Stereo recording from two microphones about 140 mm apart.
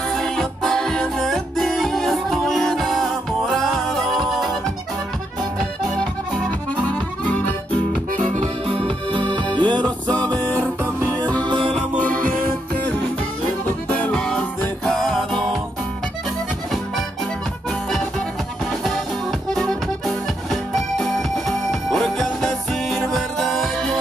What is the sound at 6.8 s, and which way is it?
Accordion, 10° left (ahead or behind).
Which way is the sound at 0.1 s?
5° left (ahead or behind).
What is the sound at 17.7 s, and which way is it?
Music, 5° left (ahead or behind).